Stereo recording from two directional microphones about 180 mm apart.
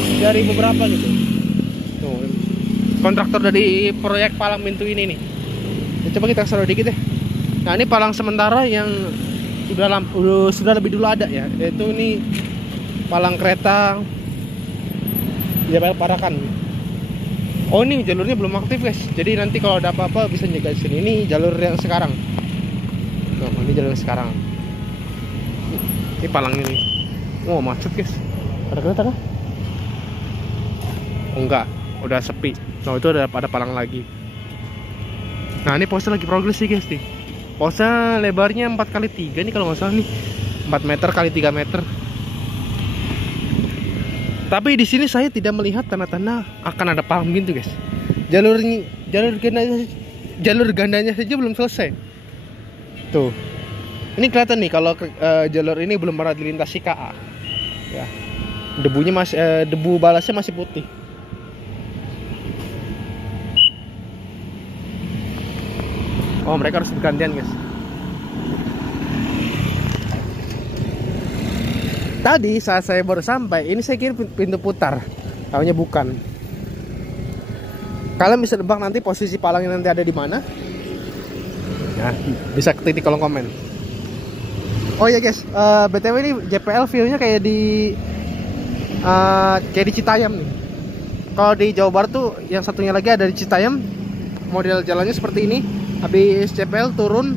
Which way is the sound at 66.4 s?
10° right (ahead or behind).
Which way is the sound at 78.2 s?
5° left (ahead or behind).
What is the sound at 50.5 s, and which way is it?
Speech, 5° left (ahead or behind).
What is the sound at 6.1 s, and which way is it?
Speech, 25° right (ahead or behind).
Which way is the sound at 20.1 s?
25° right (ahead or behind).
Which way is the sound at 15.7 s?
35° right (ahead or behind).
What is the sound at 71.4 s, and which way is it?
Vehicle, 65° left (ahead or behind).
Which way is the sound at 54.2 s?
15° right (ahead or behind).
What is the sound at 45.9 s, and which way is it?
Speech, 10° right (ahead or behind).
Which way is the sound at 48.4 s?
20° right (ahead or behind).